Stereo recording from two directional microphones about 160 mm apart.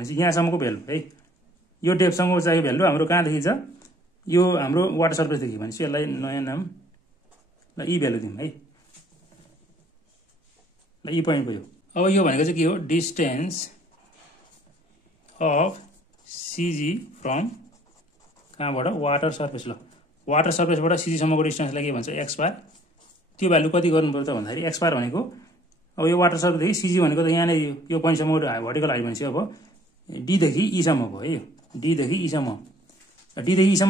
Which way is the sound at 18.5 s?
40° left (ahead or behind).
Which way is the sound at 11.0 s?
30° left (ahead or behind).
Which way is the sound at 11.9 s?
50° left (ahead or behind).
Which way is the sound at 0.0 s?
20° left (ahead or behind).